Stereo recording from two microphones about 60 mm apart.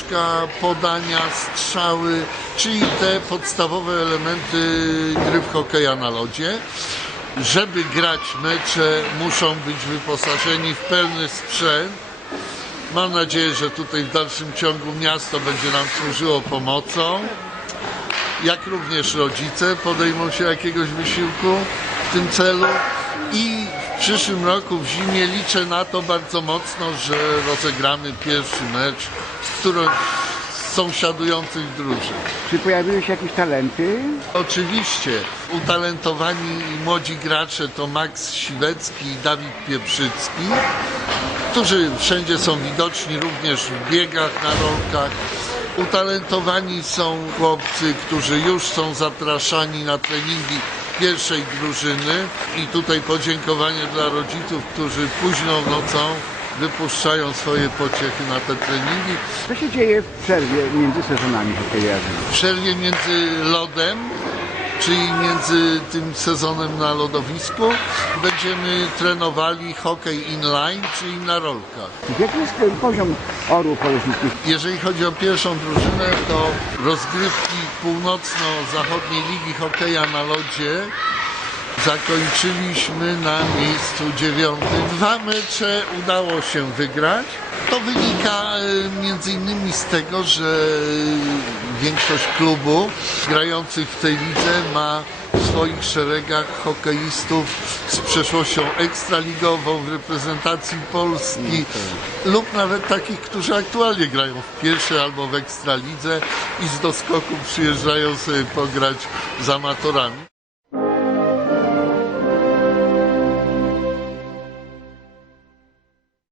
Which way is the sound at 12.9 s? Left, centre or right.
Centre.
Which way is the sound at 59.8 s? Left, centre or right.
Left.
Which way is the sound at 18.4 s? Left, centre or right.
Centre.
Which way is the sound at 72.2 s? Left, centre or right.
Left.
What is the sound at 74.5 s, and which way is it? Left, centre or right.
Speech, centre.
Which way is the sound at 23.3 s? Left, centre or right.
Centre.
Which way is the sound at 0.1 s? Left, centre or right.
Centre.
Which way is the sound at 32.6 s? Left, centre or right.
Left.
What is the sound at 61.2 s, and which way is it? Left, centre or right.
Speech, centre.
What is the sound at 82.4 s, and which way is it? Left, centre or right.
Speech, centre.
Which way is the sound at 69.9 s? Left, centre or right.
Centre.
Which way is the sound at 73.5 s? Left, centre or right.
Centre.